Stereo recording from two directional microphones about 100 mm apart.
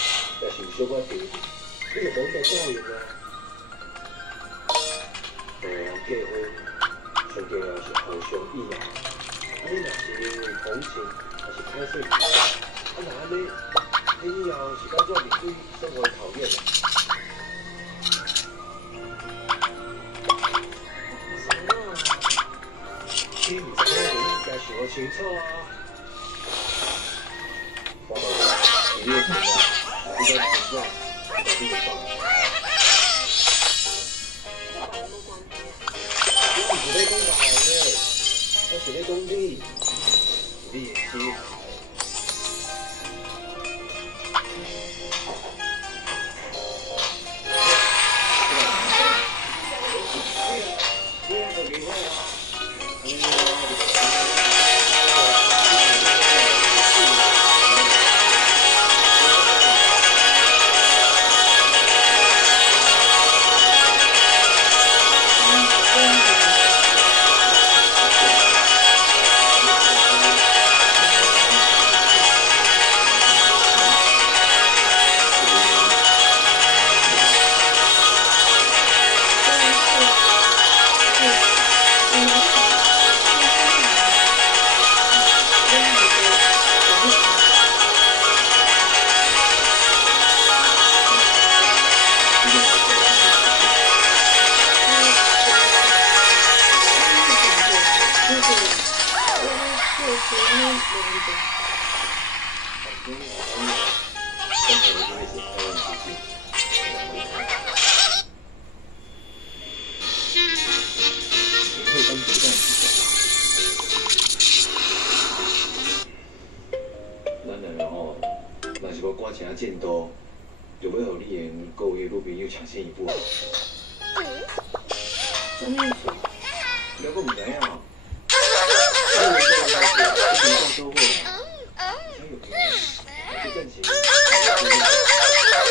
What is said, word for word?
但是有相关条件，这个房价照用啊。两个人结婚，上重要是互相依赖。啊，你若是因为同情，还是歹势，啊那安尼，你以后是该怎面对生活的考验啊？ 你唔知影，你该想清楚啊！我问你，你嘅情况，你嘅情况，到底有啥？我唔是咧讲大嘅，我是咧讲你，你嘅心。见到就要互你的各位女朋友抢先一步啊！什么意思？你还佫唔知影？我们在了解情况收获，才有可能去挣钱。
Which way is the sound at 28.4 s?
35° right (ahead or behind).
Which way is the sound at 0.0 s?
10° left (ahead or behind).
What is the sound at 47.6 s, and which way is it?
Music, 10° left (ahead or behind).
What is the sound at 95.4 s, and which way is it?
Music, 40° left (ahead or behind).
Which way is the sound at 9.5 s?
10° left (ahead or behind).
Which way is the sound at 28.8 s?
35° right (ahead or behind).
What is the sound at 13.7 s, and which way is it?
Music, 35° right (ahead or behind).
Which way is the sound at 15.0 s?
35° right (ahead or behind).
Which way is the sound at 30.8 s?
30° right (ahead or behind).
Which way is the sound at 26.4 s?
30° right (ahead or behind).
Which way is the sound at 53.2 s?
10° left (ahead or behind).